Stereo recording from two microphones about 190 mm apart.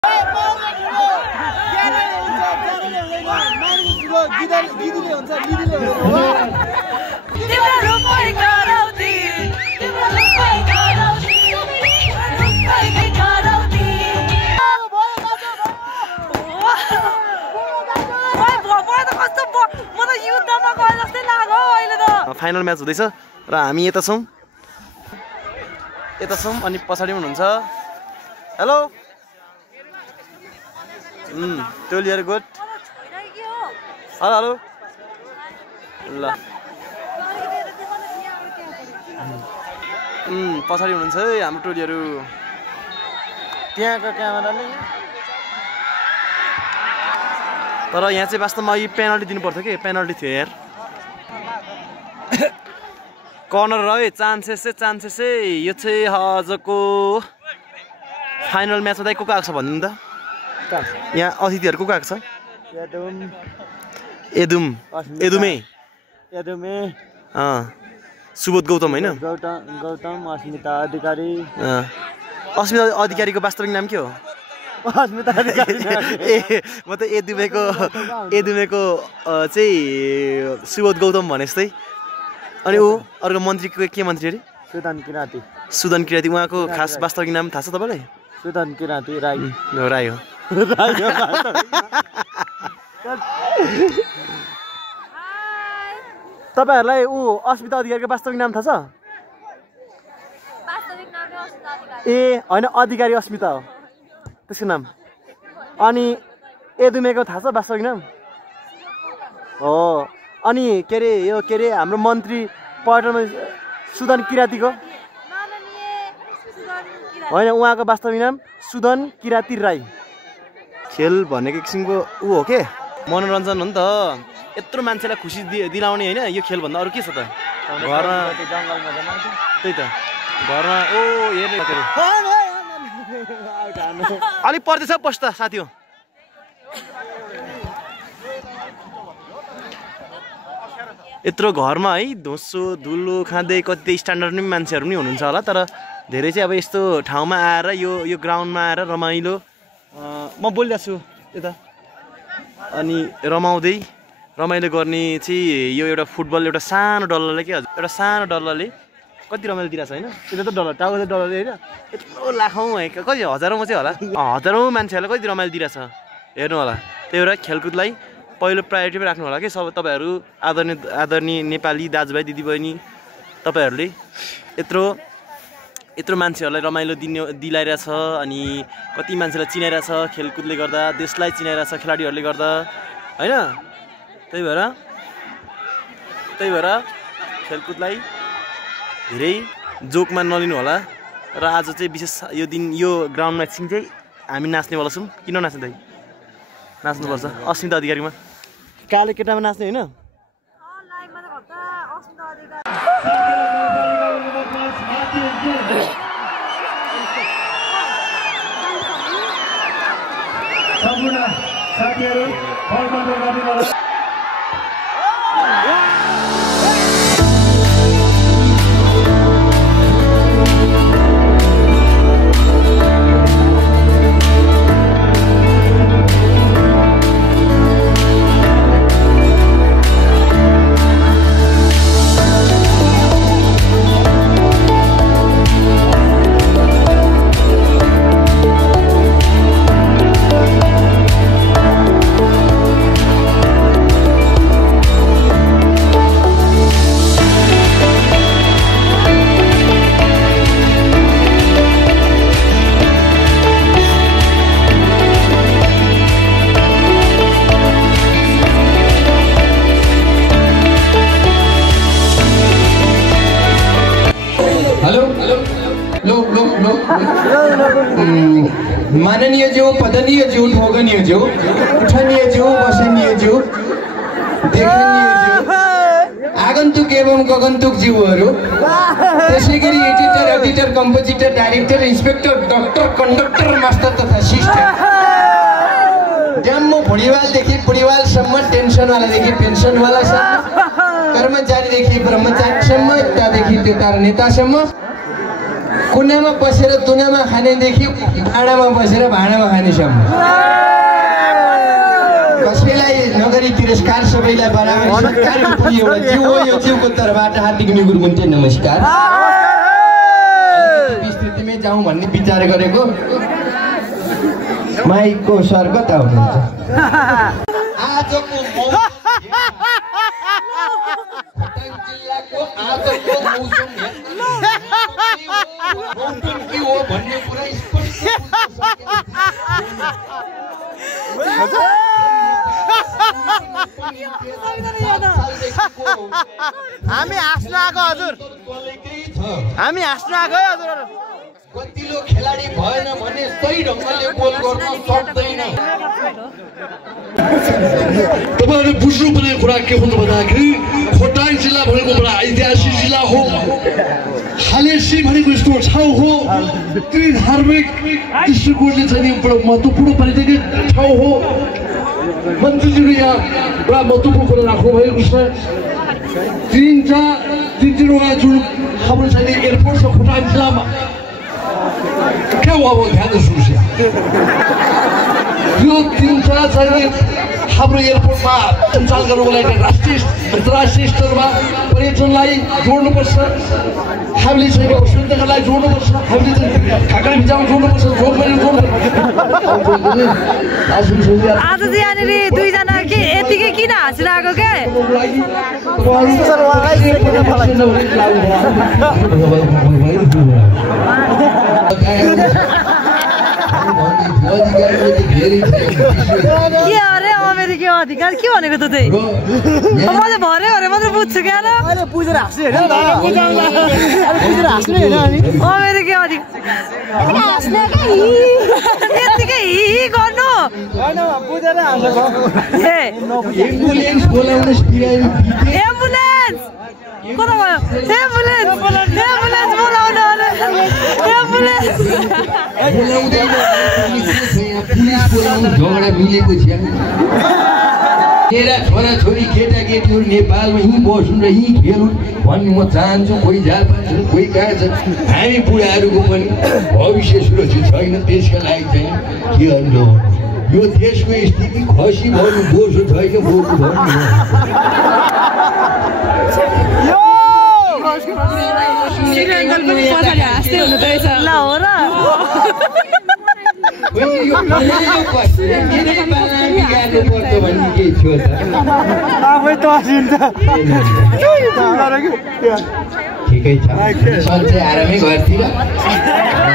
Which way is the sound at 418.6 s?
55° right (ahead or behind).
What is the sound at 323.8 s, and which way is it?
Snicker, 5° left (ahead or behind).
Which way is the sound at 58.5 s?
Centre (ahead or behind).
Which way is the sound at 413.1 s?
45° right (ahead or behind).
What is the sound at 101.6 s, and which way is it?
A man's voice, 10° right (ahead or behind).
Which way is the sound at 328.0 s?
5° left (ahead or behind).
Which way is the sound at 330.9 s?
40° right (ahead or behind).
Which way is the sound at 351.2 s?
40° right (ahead or behind).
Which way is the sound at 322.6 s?
20° right (ahead or behind).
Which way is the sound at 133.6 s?
35° right (ahead or behind).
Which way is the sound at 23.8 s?
20° right (ahead or behind).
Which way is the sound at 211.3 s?
5° right (ahead or behind).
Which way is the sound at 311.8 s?
40° left (ahead or behind).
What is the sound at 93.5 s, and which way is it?
Speech, 55° right (ahead or behind).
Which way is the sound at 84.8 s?
15° right (ahead or behind).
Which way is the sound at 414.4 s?
25° right (ahead or behind).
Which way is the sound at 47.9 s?
5° right (ahead or behind).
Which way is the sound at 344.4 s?
20° right (ahead or behind).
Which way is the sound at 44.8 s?
65° right (ahead or behind).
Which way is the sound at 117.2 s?
5° right (ahead or behind).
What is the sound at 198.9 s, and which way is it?
Speech, 50° right (ahead or behind).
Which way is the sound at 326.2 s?
55° right (ahead or behind).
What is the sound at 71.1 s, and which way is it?
Speech, 35° right (ahead or behind).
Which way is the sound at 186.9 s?
60° right (ahead or behind).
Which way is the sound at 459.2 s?
65° right (ahead or behind).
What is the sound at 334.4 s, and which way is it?
A man's voice, 35° right (ahead or behind).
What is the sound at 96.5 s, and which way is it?
A man's voice, 10° right (ahead or behind).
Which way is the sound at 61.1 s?
10° right (ahead or behind).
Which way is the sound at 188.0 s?
80° right.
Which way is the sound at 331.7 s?
65° right (ahead or behind).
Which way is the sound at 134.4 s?
15° right (ahead or behind).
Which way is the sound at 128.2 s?
80° right.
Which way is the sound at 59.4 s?
20° right (ahead or behind).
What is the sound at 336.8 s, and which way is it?
Speech, 20° right (ahead or behind).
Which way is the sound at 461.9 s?
50° right (ahead or behind).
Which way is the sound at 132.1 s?
55° right (ahead or behind).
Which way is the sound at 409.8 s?
20° left (ahead or behind).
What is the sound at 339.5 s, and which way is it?
Speech, centre (ahead or behind).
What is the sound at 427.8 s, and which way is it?
Speech, 15° right (ahead or behind).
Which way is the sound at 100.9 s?
5° right (ahead or behind).